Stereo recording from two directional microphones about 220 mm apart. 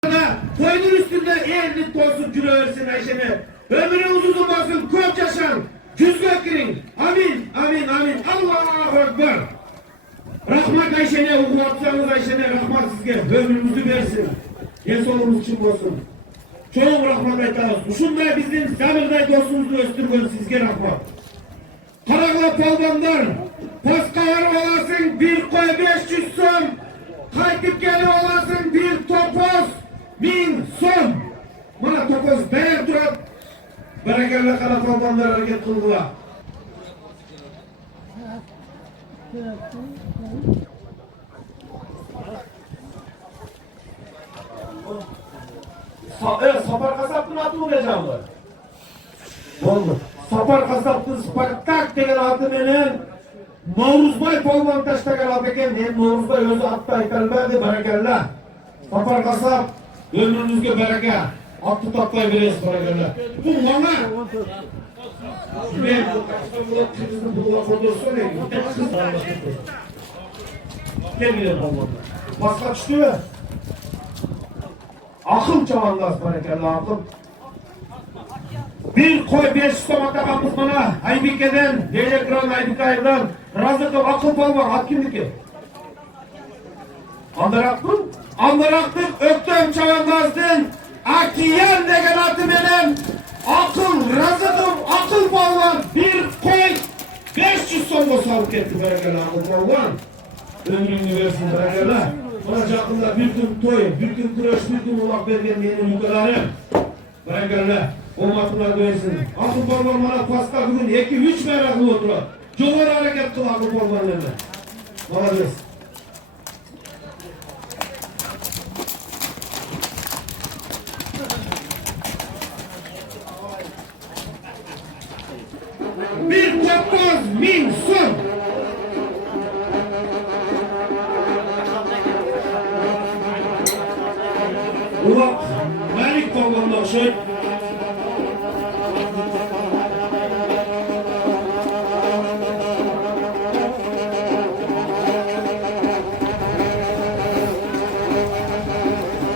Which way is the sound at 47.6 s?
10° right (ahead or behind).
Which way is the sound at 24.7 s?
50° right (ahead or behind).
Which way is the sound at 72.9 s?
25° right (ahead or behind).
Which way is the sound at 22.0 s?
40° right (ahead or behind).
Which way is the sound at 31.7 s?
50° right (ahead or behind).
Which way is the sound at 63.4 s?
50° right (ahead or behind).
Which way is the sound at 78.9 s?
5° right (ahead or behind).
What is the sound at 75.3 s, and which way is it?
A man's voice, 5° right (ahead or behind).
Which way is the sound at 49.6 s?
Centre (ahead or behind).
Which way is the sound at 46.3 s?
5° right (ahead or behind).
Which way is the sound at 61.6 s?
30° right (ahead or behind).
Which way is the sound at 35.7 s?
55° right (ahead or behind).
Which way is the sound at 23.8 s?
45° right (ahead or behind).